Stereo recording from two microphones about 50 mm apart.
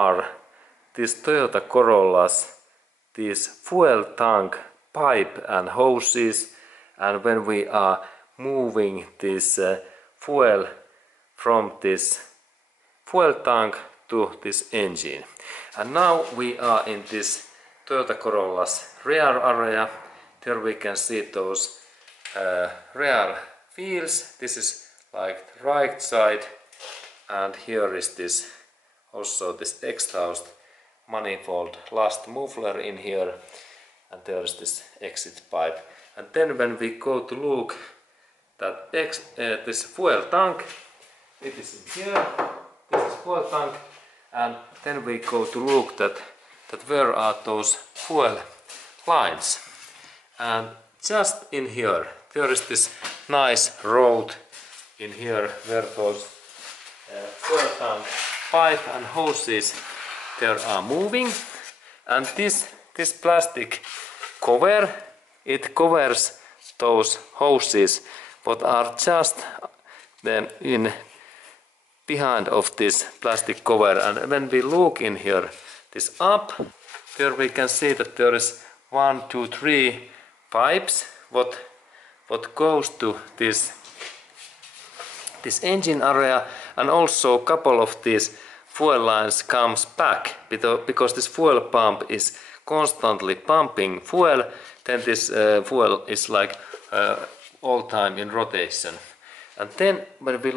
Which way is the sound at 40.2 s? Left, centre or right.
Centre.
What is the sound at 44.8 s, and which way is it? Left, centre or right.
Speech, right.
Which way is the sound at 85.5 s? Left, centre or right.
Left.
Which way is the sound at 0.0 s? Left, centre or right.
Right.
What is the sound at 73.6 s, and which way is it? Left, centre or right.
Speech, centre.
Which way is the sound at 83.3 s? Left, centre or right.
Left.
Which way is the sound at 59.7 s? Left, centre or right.
Centre.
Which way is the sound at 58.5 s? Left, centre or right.
Centre.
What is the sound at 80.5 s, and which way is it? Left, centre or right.
Speech, left.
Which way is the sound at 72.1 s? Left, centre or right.
Left.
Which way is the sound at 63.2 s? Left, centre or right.
Centre.